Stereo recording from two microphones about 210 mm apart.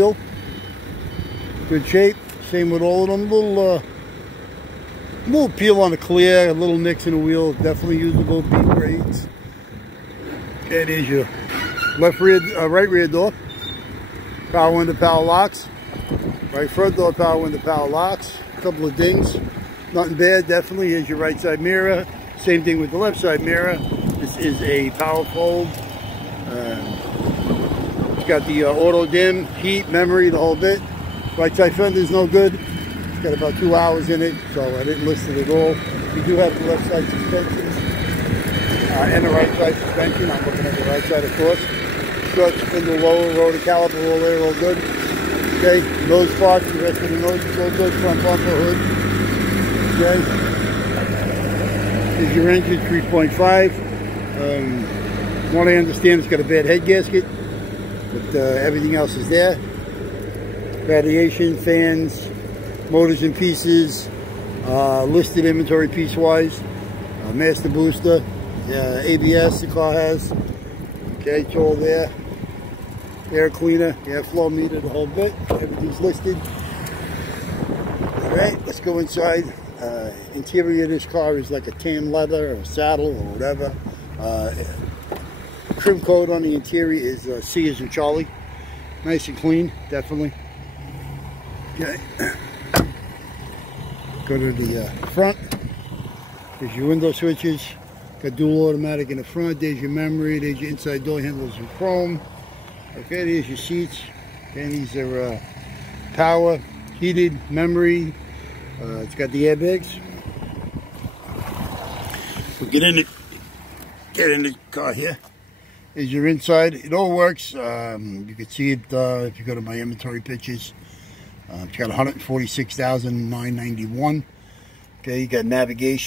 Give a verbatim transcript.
Good shape. Same with all of them. Little, uh, little peel on the clear, little nicks in the wheel. Definitely usable B grades. And here's your left rear, uh, right rear door. Power window, power locks. Right front door, power window, power locks. A couple of dings. Nothing bad, definitely. Here's your right side mirror. Same thing with the left side mirror. This is a power fold. Uh, it's got the uh, auto dim, heat, memory, the whole bit. Right side fender is no good. It's got about two hours in it, so I didn't list it at all. We do have the left side suspension uh, and the right side suspension. I'm looking at the right side, of course. Struts, spindle, lower, rotor caliper, all there, all good. Okay, nose parts, the rest of the nose is all good. Front bumper, hood. Okay. Here's your engine, three point five. Um, what I understand, it's got a bad head gasket, but uh, everything else is there. Radiation, fans, motors in pieces, uh, listed inventory piece-wise, uh, master booster, uh, A B S the car has. Okay, it's all there. Air cleaner, airflow meter, the whole bit. Everything's listed. All right, let's go inside. Uh, interior of this car is like a tan leather or saddle or whatever. Uh, trim code on the interior is uh, C as in Charlie. Nice and clean, definitely. Okay. Go to the uh, front. There's your window switches. Got dual automatic in the front. There's your memory. There's your inside door handles in chrome. Okay, there's your seats. Okay, these are uh, power, heated, memory. Uh, it's got the airbags. We'll get in the get in the car here. Is your inside. It all works. Um, you can see it uh, if you go to my inventory pictures. Uh, it's got one hundred forty-six thousand nine hundred ninety-one. Okay, you got navigation.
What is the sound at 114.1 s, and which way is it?
Speech, 25° left (ahead or behind).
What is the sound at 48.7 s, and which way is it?
Vehicle, 60° right (ahead or behind).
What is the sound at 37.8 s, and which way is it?
Vehicle, 55° right (ahead or behind).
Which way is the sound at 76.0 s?
20° left (ahead or behind).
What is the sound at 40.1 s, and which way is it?
Speech, 50° right (ahead or behind).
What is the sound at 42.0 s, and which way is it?
Vehicle, 55° right (ahead or behind).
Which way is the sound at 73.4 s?
15° left (ahead or behind).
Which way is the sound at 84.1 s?
25° left (ahead or behind).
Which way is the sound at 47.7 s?
60° right (ahead or behind).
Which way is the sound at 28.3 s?
5° left (ahead or behind).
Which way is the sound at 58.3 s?
15° left (ahead or behind).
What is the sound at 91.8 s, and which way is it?
Speech, 10° left (ahead or behind).